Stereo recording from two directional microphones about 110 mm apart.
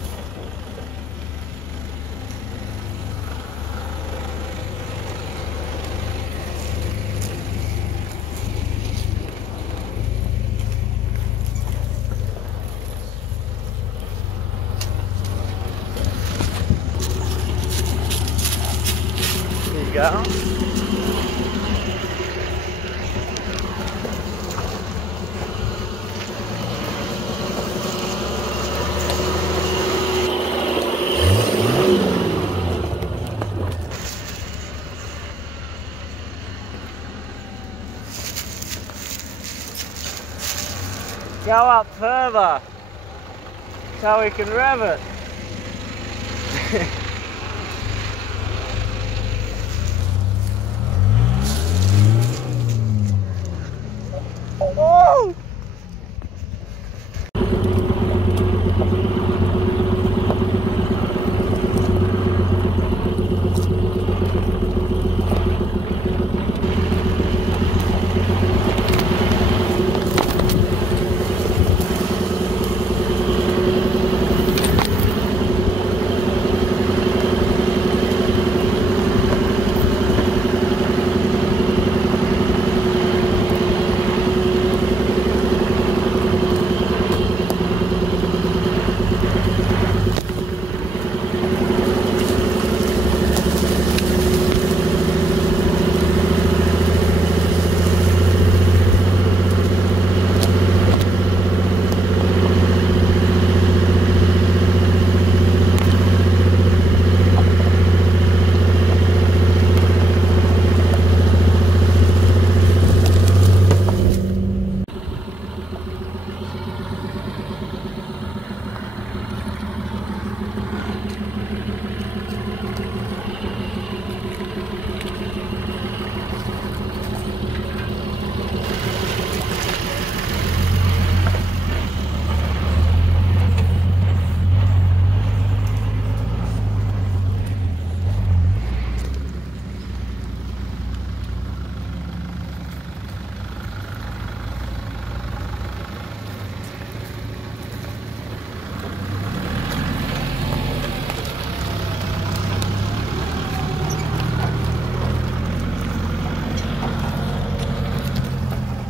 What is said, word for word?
Go. Go up further so we can rev it. Oh!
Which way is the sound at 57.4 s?
45° left (ahead or behind).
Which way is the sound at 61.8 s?
40° left (ahead or behind).